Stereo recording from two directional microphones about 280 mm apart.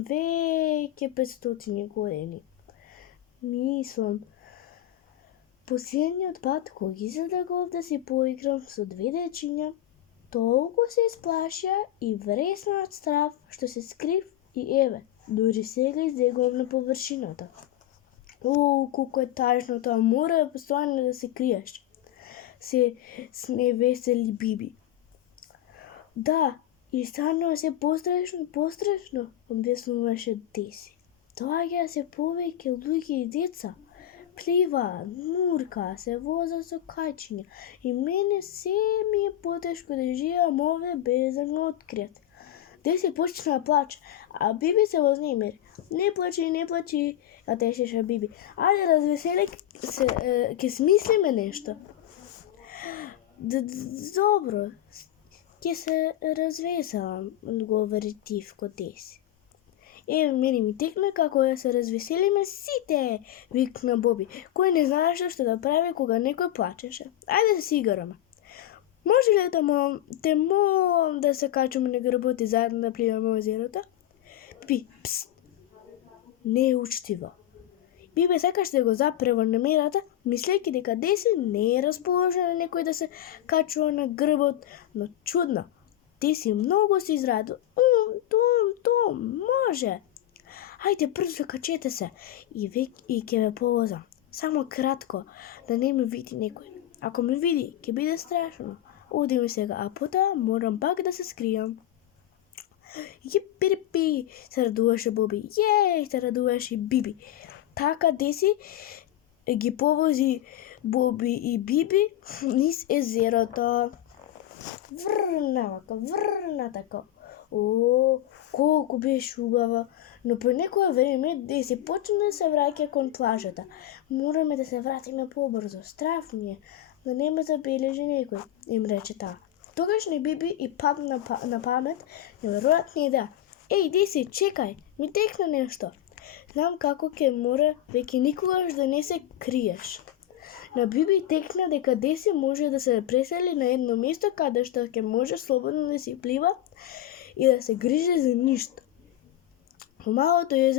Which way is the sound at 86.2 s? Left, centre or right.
Left.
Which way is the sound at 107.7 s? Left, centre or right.
Left.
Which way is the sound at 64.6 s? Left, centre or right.
Left.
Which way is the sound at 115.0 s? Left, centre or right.
Left.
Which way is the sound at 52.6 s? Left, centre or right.
Left.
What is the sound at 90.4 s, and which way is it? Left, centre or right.
A woman's voice, left.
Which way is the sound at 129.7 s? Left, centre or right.
Left.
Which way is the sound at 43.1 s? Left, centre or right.
Left.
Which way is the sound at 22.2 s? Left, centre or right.
Left.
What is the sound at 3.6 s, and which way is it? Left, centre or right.
Speech, left.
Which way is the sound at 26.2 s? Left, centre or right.
Left.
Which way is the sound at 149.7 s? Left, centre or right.
Left.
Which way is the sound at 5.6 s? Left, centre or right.
Left.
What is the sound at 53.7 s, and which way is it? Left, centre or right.
Speech, left.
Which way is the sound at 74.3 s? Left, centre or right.
Left.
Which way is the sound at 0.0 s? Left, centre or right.
Left.